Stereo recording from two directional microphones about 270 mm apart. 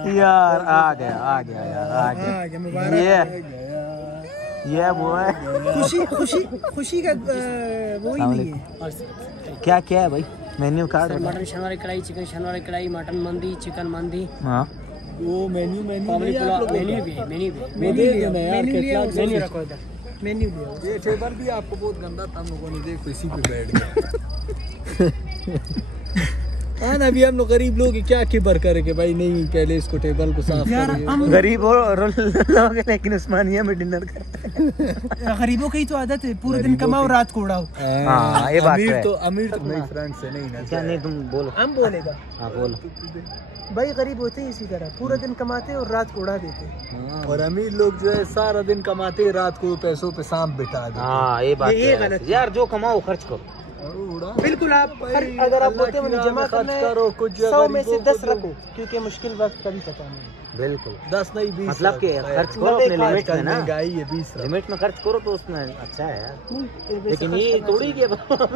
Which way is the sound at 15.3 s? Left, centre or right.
Right.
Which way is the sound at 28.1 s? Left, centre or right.
Right.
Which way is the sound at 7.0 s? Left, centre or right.
Right.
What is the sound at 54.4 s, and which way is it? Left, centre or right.
A man's voice, left.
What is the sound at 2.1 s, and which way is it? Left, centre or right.
Speech, right.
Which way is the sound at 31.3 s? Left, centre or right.
Centre.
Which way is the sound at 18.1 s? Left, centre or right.
Right.